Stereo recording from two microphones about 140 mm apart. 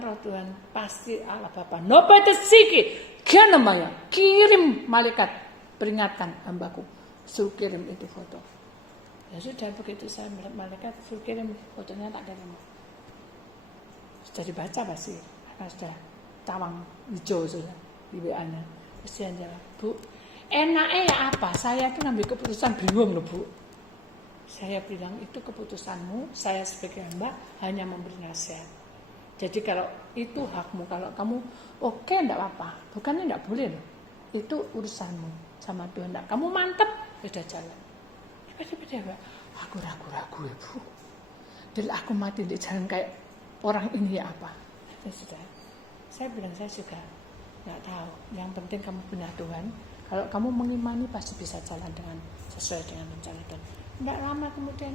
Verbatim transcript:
roh Tuhan pasti Allah Bapa. Nopo itu siki, kianamaya, kirim malaikat peringatan hambaku, suruh kirim itu foto. Ya sudah, begitu saya melihat malaikat suruh kirim fotonya, tak kirim. Sudah dibaca pasti, karena sudah tawang hijau sudah di W A-nya. Terus dia jawab, Bu, enaknya ya apa? Saya tuh ngambil keputusan bingung loh Bu. Saya bilang itu keputusanmu, saya sebagai hamba hanya memberi nasihat. Jadi kalau itu hakmu, kalau kamu oke okay, enggak apa-apa, bukannya enggak boleh loh. Itu urusanmu sama Tuhan. Enggak, kamu mantep, sudah jalan. Tiba-tiba aku ragu-ragu ya Bu. Dan aku mati di jalan kayak orang ini ya apa? Ya sudah. Saya bilang saya juga enggak tahu. Yang penting kamu benar Tuhan. Kalau kamu mengimani pasti bisa jalan dengan sesuai dengan rencana Tuhan. Enggak lama kemudian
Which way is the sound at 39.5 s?
30° left (ahead or behind).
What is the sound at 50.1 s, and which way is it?
A woman's voice, 35° left (ahead or behind).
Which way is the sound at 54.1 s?
50° left (ahead or behind).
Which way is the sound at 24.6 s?
50° left (ahead or behind).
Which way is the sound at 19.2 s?
45° left (ahead or behind).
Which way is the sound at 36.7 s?
45° left (ahead or behind).